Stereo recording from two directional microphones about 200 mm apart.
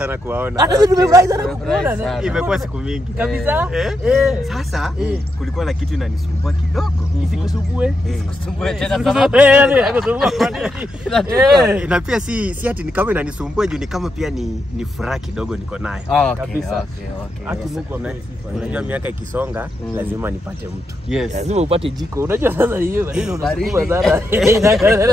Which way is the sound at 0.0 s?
10° right (ahead or behind).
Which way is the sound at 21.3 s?
35° right (ahead or behind).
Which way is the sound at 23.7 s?
15° right (ahead or behind).